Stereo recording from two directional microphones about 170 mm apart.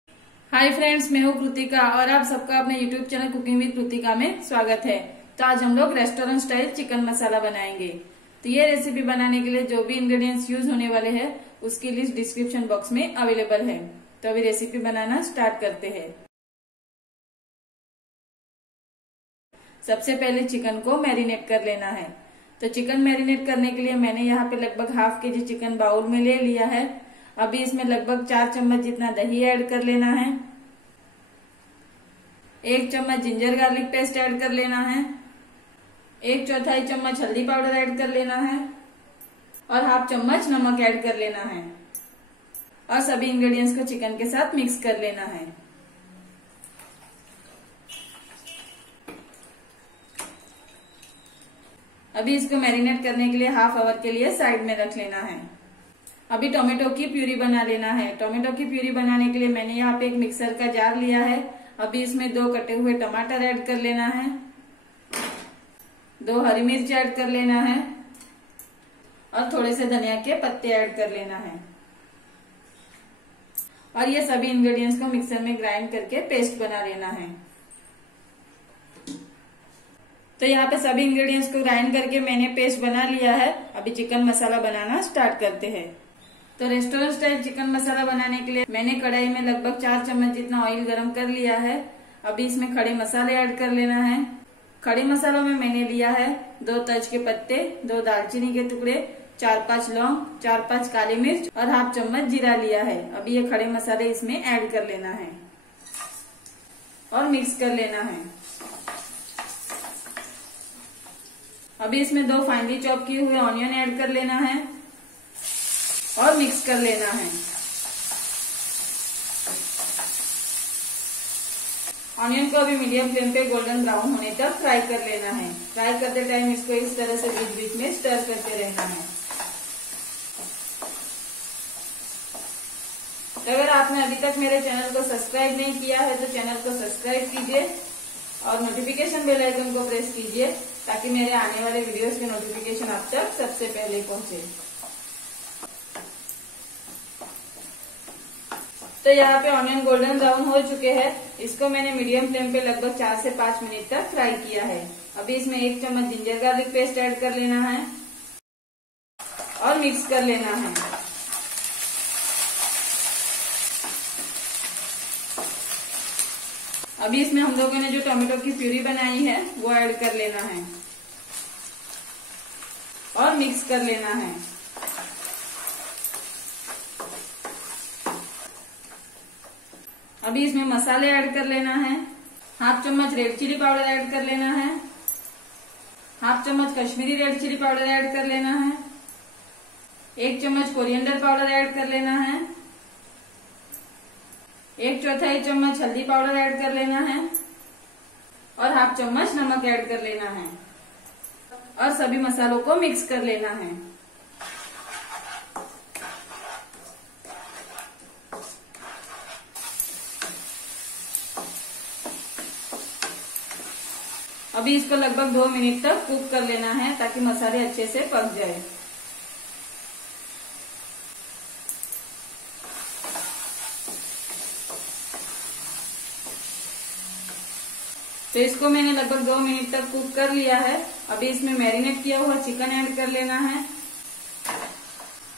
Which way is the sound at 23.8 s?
55° left (ahead or behind).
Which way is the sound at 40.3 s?
70° left (ahead or behind).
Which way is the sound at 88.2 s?
75° left (ahead or behind).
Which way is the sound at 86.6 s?
75° left (ahead or behind).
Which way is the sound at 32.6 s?
55° left (ahead or behind).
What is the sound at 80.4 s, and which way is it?
A woman's voice, 50° left (ahead or behind).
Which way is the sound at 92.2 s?
65° left (ahead or behind).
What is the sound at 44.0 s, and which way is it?
A woman's voice, 65° left (ahead or behind).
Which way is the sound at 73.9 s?
55° left (ahead or behind).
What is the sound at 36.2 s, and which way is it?
A woman's voice, 70° left (ahead or behind).